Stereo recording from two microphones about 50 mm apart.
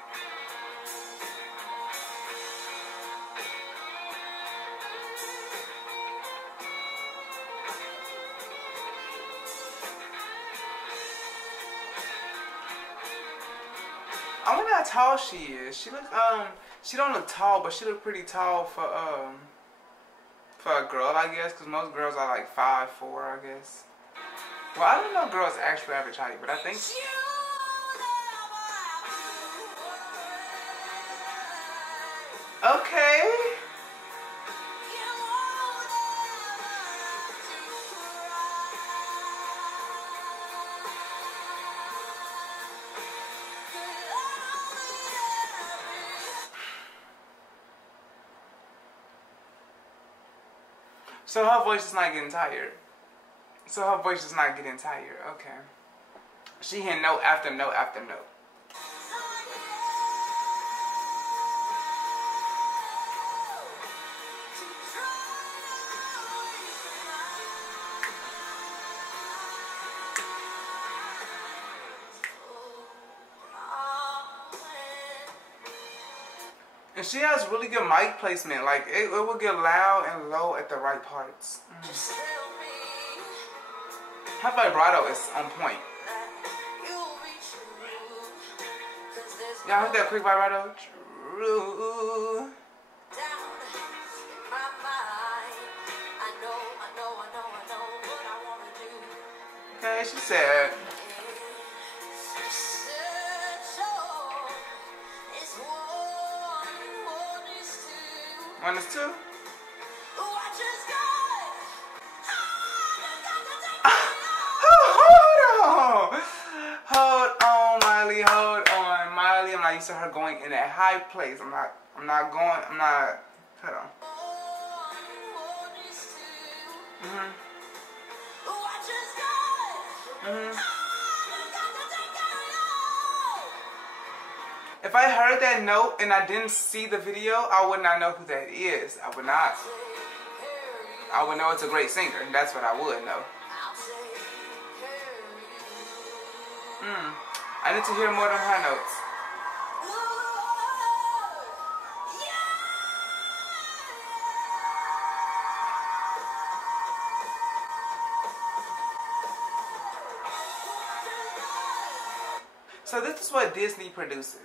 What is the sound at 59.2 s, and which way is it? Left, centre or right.
Music, left.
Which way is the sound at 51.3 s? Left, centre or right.
Centre.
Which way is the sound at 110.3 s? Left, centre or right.
Left.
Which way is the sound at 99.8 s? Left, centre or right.
Centre.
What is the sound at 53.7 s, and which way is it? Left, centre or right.
Speech, centre.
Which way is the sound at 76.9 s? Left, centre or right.
Centre.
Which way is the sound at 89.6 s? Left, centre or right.
Centre.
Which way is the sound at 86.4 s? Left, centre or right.
Left.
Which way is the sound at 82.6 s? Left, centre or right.
Left.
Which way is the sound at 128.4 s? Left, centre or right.
Left.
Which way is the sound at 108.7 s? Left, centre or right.
Centre.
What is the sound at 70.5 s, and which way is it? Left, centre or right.
Music, left.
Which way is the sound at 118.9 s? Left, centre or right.
Centre.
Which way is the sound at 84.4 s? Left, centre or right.
Centre.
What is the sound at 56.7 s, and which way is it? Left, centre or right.
Speech, centre.